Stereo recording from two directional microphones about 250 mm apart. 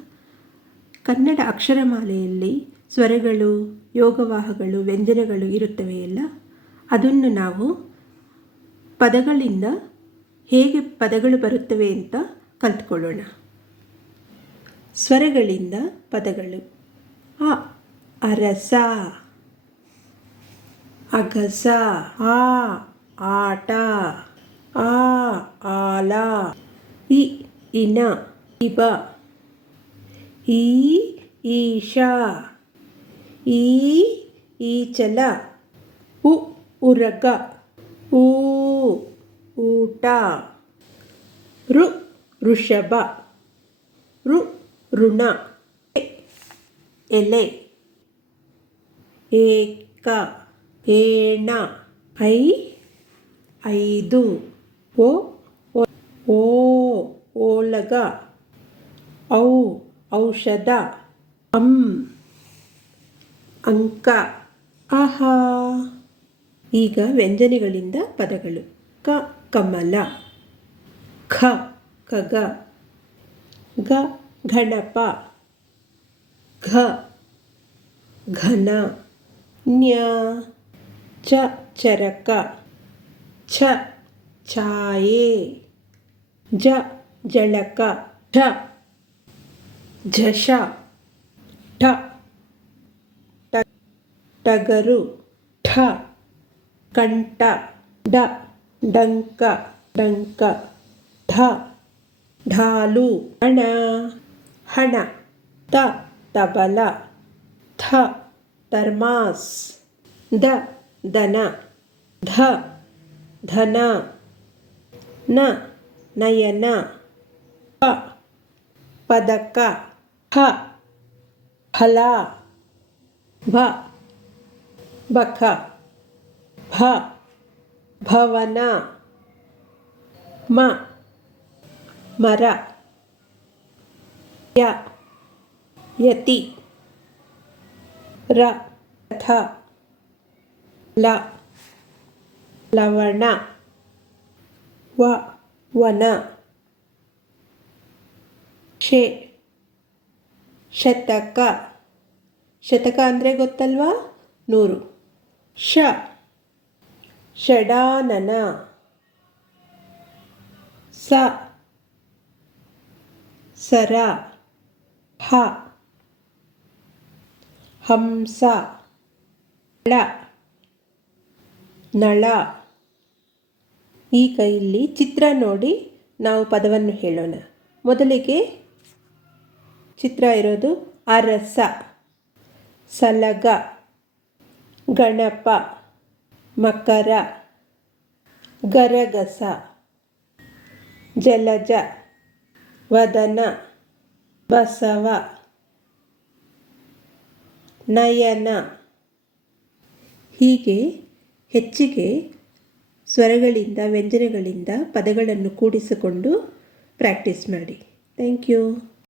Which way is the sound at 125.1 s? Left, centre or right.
Centre.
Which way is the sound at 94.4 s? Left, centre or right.
Centre.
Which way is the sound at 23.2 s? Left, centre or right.
Centre.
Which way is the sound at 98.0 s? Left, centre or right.
Centre.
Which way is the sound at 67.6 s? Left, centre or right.
Right.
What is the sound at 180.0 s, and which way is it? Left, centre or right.
A woman's voice, centre.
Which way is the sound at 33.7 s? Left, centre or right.
Right.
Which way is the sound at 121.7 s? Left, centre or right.
Centre.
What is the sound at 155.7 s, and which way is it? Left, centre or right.
A woman's voice, centre.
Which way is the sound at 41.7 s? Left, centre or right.
Centre.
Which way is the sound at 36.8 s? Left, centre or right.
Centre.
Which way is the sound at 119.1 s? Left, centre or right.
Centre.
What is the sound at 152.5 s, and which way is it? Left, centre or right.
A woman's voice, centre.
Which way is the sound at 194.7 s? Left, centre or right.
Centre.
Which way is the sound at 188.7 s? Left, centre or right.
Centre.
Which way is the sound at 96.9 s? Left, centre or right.
Centre.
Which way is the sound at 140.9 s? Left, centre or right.
Centre.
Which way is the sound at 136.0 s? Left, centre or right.
Centre.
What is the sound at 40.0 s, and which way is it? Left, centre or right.
A woman's voice, centre.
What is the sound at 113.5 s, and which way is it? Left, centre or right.
Speech, right.